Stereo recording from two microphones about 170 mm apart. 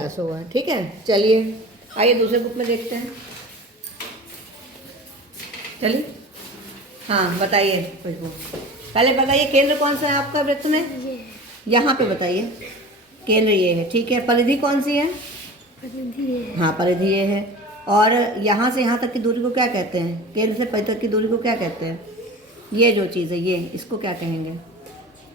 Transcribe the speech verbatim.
हुआ है। ठीक है, चलिए आइए दूसरे ग्रुप में देखते हैं। चलिए हाँ बताइए खुशबू, पहले बताइए केंद्र कौन सा है आपका वृत्त में? यहाँ पे बताइए, केंद्र ये है। ठीक है, परिधि कौन सी है? परिधि है। हाँ परिधि ये है। और यहाँ से यहाँ तक की दूरी को क्या कहते हैं? केंद्र से परिधि तक की दूरी को क्या कहते हैं? ये जो चीज़ है ये, इसको क्या कहेंगे?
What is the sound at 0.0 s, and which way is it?
A woman's voice, 20° right (ahead or behind).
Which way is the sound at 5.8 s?
35° right (ahead or behind).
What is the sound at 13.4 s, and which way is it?
A woman's voice, 30° right (ahead or behind).